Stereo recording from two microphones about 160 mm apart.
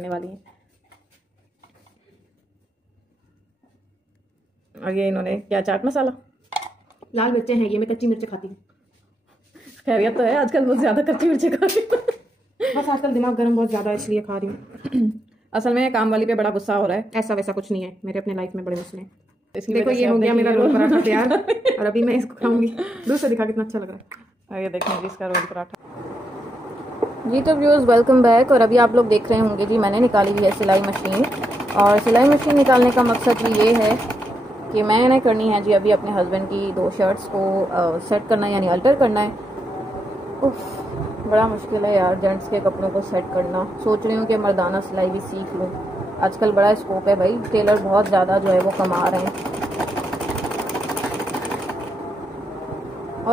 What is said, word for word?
वाली है। और ये इन्होंने क्या चाट मसाला, लाल मिर्चें हैं ये, मैं कच्ची मिर्चें खाती हूँ। खैरियत तो है, आजकल बहुत ज़्यादा कच्ची मिर्चें खा रही हूँ। बस आजकल दिमाग गर्म बहुत ज़्यादा इसलिए खा रही हूँ। असल में काम वाली पे बड़ा गुस्सा हो रहा है। ऐसा वैसा कुछ नहीं है, मेरे अपने लाइफ में बड़े मसले हैं। देखो ये हो गया मेरा रोल पराठा तैयार और अभी मैं इसको खाऊंगी। दूर से दिखा कितना अच्छा लग रहा है। ये देखें जी इसका रोल पराठा। जी तो व्यूअर्स वेलकम बैक। और अभी आप लोग देख रहे होंगे जी मैंने निकाली हुई है सिलाई मशीन। और सिलाई मशीन निकालने का मकसद जी ये है कि मैंने करनी है जी अभी अपने हस्बैंड की दो शर्ट्स को आ, सेट करना है, यानी अल्टर करना है। उफ, बड़ा मुश्किल है यार जेंट्स के कपड़ों को सेट करना। सोच रही हूँ कि मर्दाना सिलाई भी सीख लूँ। आजकल बड़ा स्कोप है भाई, टेलर बहुत ज़्यादा जो है वो कमा रहे हैं।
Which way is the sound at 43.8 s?
20° right (ahead or behind).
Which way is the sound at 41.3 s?
25° right (ahead or behind).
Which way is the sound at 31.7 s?
15° right (ahead or behind).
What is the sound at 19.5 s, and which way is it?
A woman's voice, 5° right (ahead or behind).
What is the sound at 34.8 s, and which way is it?
Speech, 25° right (ahead or behind).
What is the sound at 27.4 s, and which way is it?
Speech, 20° right (ahead or behind).